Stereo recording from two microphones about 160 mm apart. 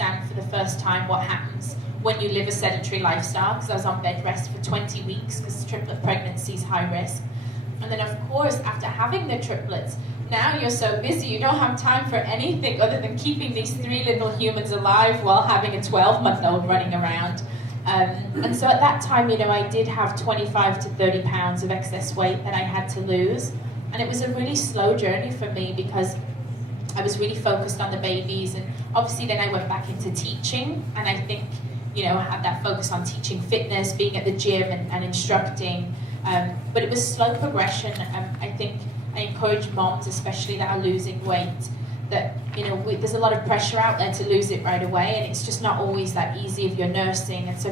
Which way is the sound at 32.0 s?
45° right (ahead or behind).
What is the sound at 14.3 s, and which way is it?
A woman's voice, 45° right (ahead or behind).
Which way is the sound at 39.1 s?
45° right (ahead or behind).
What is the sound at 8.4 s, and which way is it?
A woman's voice, 45° right (ahead or behind).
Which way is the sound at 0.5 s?
45° right (ahead or behind).